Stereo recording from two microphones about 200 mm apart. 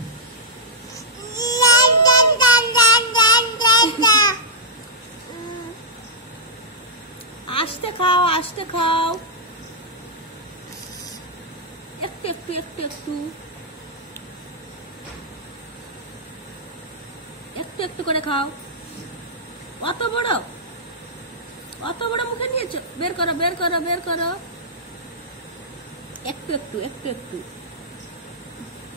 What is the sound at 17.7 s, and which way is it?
A woman's voice, 25° left (ahead or behind).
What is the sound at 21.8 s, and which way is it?
A woman's voice, 25° left (ahead or behind).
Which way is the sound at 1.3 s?
20° left (ahead or behind).